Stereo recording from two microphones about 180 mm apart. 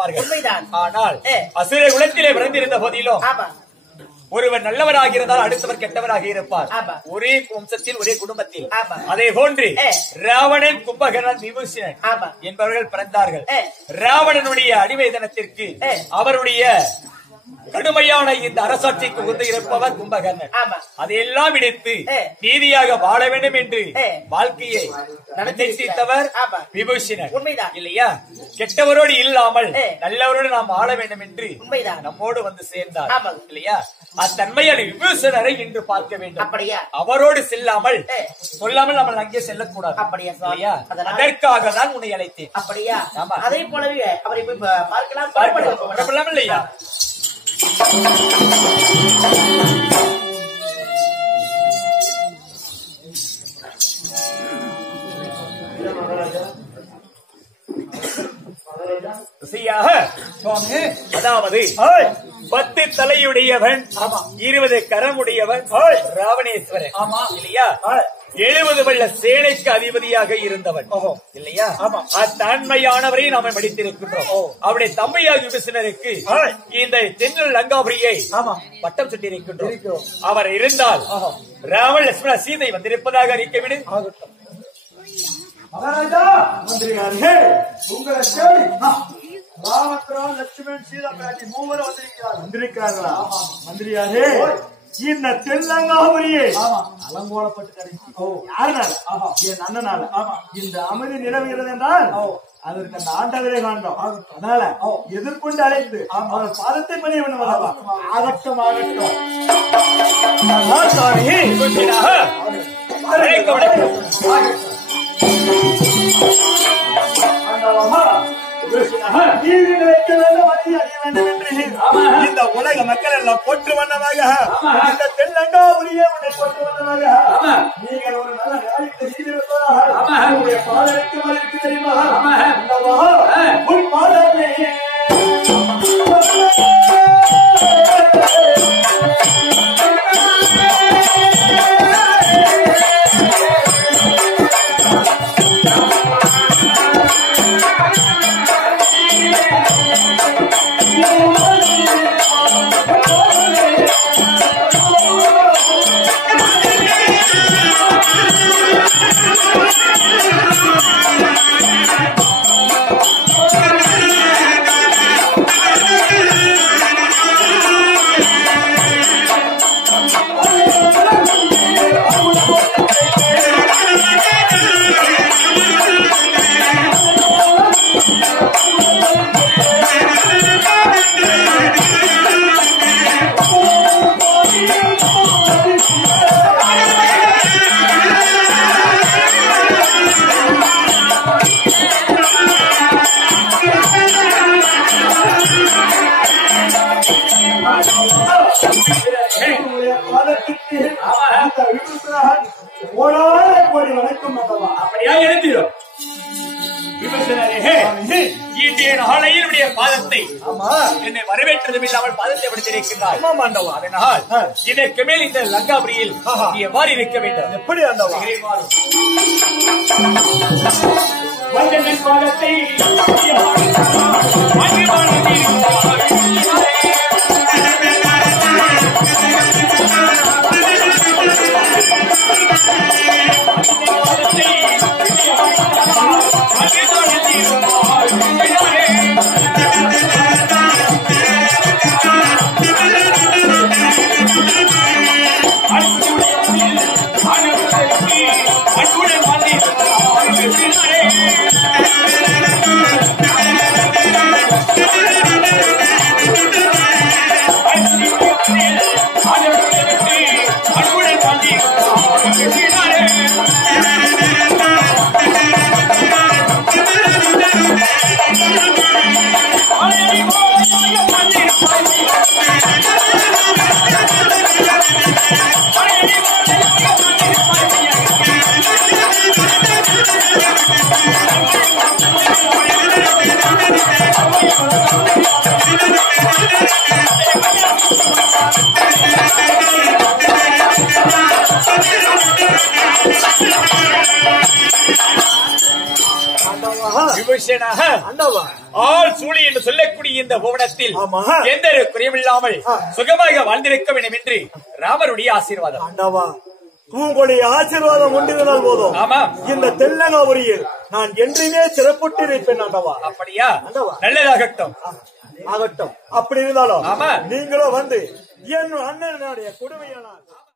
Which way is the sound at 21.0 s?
Centre (ahead or behind).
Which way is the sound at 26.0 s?
Centre (ahead or behind).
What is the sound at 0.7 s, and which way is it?
A man's voice, centre (ahead or behind).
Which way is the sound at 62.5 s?
10° right (ahead or behind).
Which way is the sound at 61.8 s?
Centre (ahead or behind).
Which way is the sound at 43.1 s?
Centre (ahead or behind).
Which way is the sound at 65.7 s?
Centre (ahead or behind).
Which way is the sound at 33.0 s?
10° left (ahead or behind).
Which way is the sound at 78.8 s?
5° right (ahead or behind).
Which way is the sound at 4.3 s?
Centre (ahead or behind).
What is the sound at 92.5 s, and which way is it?
A man's voice, 5° right (ahead or behind).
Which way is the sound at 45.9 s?
Centre (ahead or behind).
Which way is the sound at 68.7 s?
10° right (ahead or behind).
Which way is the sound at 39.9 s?
10° left (ahead or behind).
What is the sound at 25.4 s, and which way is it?
A man's voice, 10° left (ahead or behind).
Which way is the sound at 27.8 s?
Centre (ahead or behind).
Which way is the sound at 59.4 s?
10° right (ahead or behind).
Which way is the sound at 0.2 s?
15° left (ahead or behind).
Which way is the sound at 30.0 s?
5° right (ahead or behind).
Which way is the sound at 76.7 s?
10° right (ahead or behind).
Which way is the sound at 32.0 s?
Centre (ahead or behind).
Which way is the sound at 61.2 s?
10° right (ahead or behind).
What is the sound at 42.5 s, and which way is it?
A man's voice, 15° left (ahead or behind).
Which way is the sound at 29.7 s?
10° left (ahead or behind).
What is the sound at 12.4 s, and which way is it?
A man's voice, centre (ahead or behind).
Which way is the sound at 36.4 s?
10° left (ahead or behind).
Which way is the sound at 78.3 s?
10° left (ahead or behind).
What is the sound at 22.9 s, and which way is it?
Speech, centre (ahead or behind).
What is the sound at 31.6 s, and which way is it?
A man's voice, 15° left (ahead or behind).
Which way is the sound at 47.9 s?
15° left (ahead or behind).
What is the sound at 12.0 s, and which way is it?
Speech, 10° left (ahead or behind).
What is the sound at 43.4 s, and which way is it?
A man's voice, 10° left (ahead or behind).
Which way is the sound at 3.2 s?
15° left (ahead or behind).